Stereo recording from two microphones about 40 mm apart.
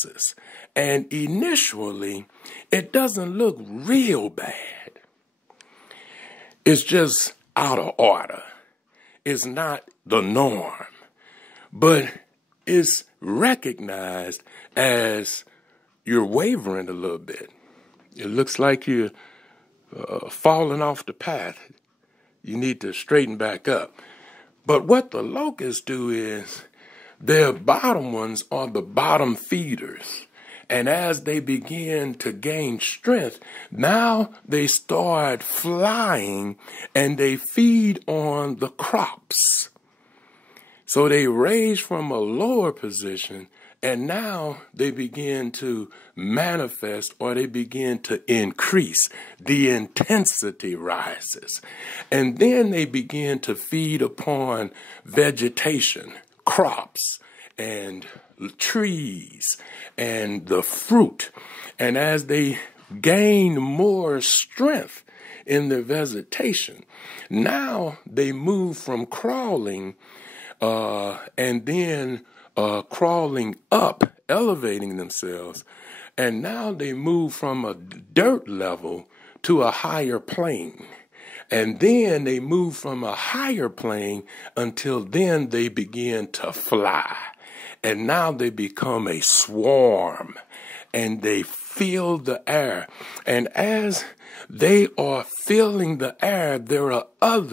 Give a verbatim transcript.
taxes. And initially, it doesn't look real bad. It's just out of order. It's not the norm, but it's recognized as you're wavering a little bit. It looks like you're uh, falling off the path. You need to straighten back up. But what the locusts do is their bottom ones are the bottom feeders. And as they begin to gain strength, now they start flying and they feed on the crops. So they raise from a lower position and now they begin to manifest, or they begin to increase. The intensity rises. And then they begin to feed upon vegetation, crops, and trees, and the fruit. And as they gain more strength in their vegetation, now they move from crawling uh, and then uh, crawling up, elevating themselves. And now they move from a dirt level to a higher plane. And then they move from a higher plane until then they begin to fly. And now they become a swarm and they fill the air. And as they are filling the air, there are other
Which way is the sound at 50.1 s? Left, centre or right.
Left.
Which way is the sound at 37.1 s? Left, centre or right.
Left.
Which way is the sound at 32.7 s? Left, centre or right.
Left.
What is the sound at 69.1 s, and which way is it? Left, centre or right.
Speech, left.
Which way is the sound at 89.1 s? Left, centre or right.
Left.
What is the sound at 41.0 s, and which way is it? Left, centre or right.
Speech, left.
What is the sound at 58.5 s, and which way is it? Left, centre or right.
Speech, left.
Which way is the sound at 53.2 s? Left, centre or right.
Left.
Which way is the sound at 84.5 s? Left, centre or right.
Left.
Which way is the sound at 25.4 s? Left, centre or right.
Left.